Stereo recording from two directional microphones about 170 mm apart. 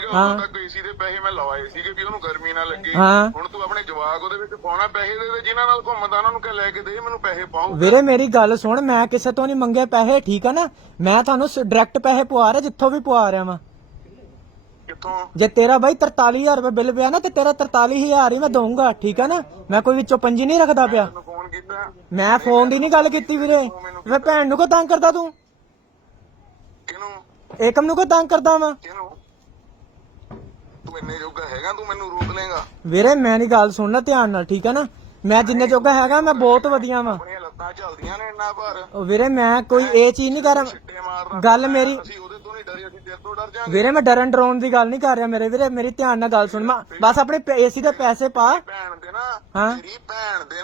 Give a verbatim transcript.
ਉਦੋਂ ਤੱਕ ਏਸੀ ਦੇ ਪੈਸੇ ਮੈਂ ਲਵਾਏ ਸੀਗੇ ਵੀ ਉਹਨੂੰ ਗਰਮੀ ਨਾ ਲੱਗੇ। ਹੁਣ ਤੂੰ ਆਪਣੇ ਜਵਾਕ ਉਹਦੇ ਵਿੱਚ ਪਾਉਣਾ, ਪੈਸੇ ਦੇ ਦੇ ਜਿਨ੍ਹਾਂ ਨਾਲ ਘੁੰਮਦਾ ਉਹਨਾਂ ਨੂੰ ਕਹਿ ਲੈ ਕੇ ਦੇ ਮੈਨੂੰ ਪੈਸੇ ਪਾਓ। ਵੀਰੇ ਮੇਰੀ ਗੱਲ ਸੁਣ, ਮੈਂ ਕਿਸੇ ਤੋਂ ਨਹੀਂ ਮੰਗੇ ਪੈਸੇ, ਠੀਕ ਆ ਨਾ? ਮੈਂ ਤੁਹਾਨੂੰ ਡਾਇਰੈਕਟ ਪੈਸੇ ਪਵਾ ਰਿਹਾ ਜਿੱਥੋਂ ਵੀ ਪਵਾ ਰਿਹਾ ਵਾ। ਕਿੱਥੋਂ? ਜੇ ਤੇਰਾ ਬਾਈ ਤਰਤਾਲੀ ਹਜ਼ਾਰ ਰੁਪਏ ਬਿੱਲ ਪਿਆ ਨਾ ਤੇ ਤੇਰਾ ਤਰਤਾਲੀ ਹਜ਼ਾਰ ਹੀ ਮੈਂ ਦਊਂਗਾ, ਠੀਕ ਆ ਨਾ? ਮੈਂ ਕੋਈ ਵਿੱਚੋਂ ਪੰਜੀ ਨਹੀਂ ਰੱਖਦਾ ਪਿਆ। ਮੈਂ ਫੋਨ ਦੀ ਨਹੀਂ ਗੱਲ ਕੀਤੀ ਵੀਰੇ। ਮੈਂ ਭੈਣ ਨੂੰ ਕੋ ਤੰਗ ਕਰਦਾ ਤੂੰ? ਏਕਮ ਨੂੰ ਕੋ ਤੰਗ ਕਰਦਾ ਵਾ? ਤੂੰ ਇੰਨੇ ਜੋਗਾ ਹੈਗਾ, ਤੂੰ ਮੈਨੂੰ ਰੋਕ ਲੇਗਾ? ਵੀਰੇ ਮੇਰੀ ਗੱਲ ਸੁਣ ਲੈ ਧਿਆਨ ਨਾਲ, ਠੀਕ ਆ ਨਾ? ਮੈਂ ਜਿੰਨੇ ਜੋਗਾ ਹੈਗਾ ਮੈਂ ਬਹੁਤ ਵਧੀਆ ਵਾ। ਲੱਤਾਂ ਚੱਲਦੀਆਂ ਨੇ ਇੰਨਾ ਭਾਰ। ਵੀਰੇ ਮੈਂ ਕੋਈ ਇਹ ਚੀਜ਼ ਨਹੀਂ ਕਰ, ਗੱਲ ਮੇਰੀ ਵੀਰੇ ਮੈਂ ਡਰਨ ਡਰਾਉਣ ਦੀ ਗੱਲ ਨਹੀਂ ਕਰ ਰਿਹਾ ਮੇਰੇ ਵੀਰੇ। ਮੇਰੀ ਧਿਆਨ ਨਾਲ ਗੱਲ ਸੁਣ, ਮੈਂ ਬਸ ਆਪਣੇ ਏਸੀ ਦੇ ਪੈਸੇ ਪਾ। ਭੈਣ ਦੇ ਨਾ, ਹਾਂ ਭੈਣ ਦੇ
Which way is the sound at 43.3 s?
25° right (ahead or behind).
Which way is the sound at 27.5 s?
15° right (ahead or behind).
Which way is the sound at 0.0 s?
35° right (ahead or behind).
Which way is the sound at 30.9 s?
30° right (ahead or behind).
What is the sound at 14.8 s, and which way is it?
Speech, 30° right (ahead or behind).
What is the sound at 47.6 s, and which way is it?
A man's voice, 30° right (ahead or behind).